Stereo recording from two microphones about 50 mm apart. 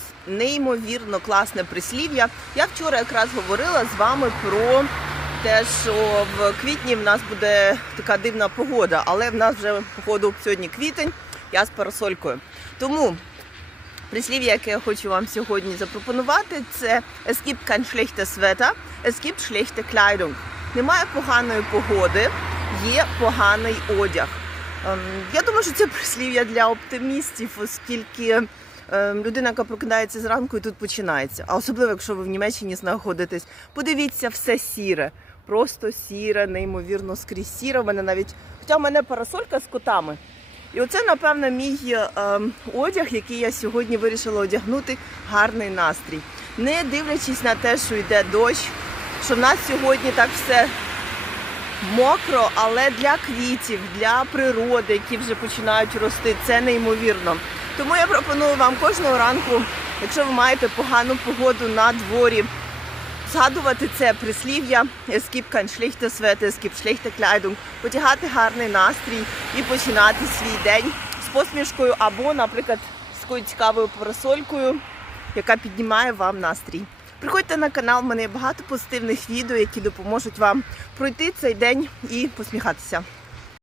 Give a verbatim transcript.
Неймовірно класне прислів'я. Я вчора якраз говорила з вами про те, що в квітні в нас буде така дивна погода, але в нас вже, походу, сьогодні квітень, я з парасолькою. Тому прислів'я, яке я хочу вам сьогодні запропонувати, це «Es gibt kein schlechtes Wetter, es gibt schlechte Kleidung». Немає поганої погоди, є поганий одяг. Я думаю, що це прислів'я для оптимістів, оскільки людина, яка прокидається зранку, і тут починається. А особливо, якщо ви в Німеччині знаходитесь, подивіться, все сіре. Просто сіре, неймовірно скрізь сіре. У мене навіть, хоча в мене парасолька з котами. І оце, напевно, мій е, одяг, який я сьогодні вирішила одягнути, гарний настрій. Не дивлячись на те, що йде дощ, що в нас сьогодні так все мокро, але для квітів, для природи, які вже починають рости, це неймовірно. Тому я пропоную вам кожного ранку, якщо ви маєте погану погоду на дворі, згадувати це прислів'я «Es gibt kein schlechtes Wetter, es gibt schlechte Kleidung», потягати гарний настрій і починати свій день з посмішкою або, наприклад, з такою цікавою парасолькою, яка піднімає вам настрій. Приходьте на канал, в мене є багато позитивних відео, які допоможуть вам пройти цей день і посміхатися.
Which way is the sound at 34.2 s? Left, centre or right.
Right.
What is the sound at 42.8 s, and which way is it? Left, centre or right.
Speech, right.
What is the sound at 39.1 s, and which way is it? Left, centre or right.
Speech, right.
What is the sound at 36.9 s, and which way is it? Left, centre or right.
Speech, right.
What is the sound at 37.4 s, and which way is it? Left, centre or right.
Speech, right.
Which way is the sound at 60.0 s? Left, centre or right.
Centre.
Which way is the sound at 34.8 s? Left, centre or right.
Right.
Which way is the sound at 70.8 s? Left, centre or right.
Right.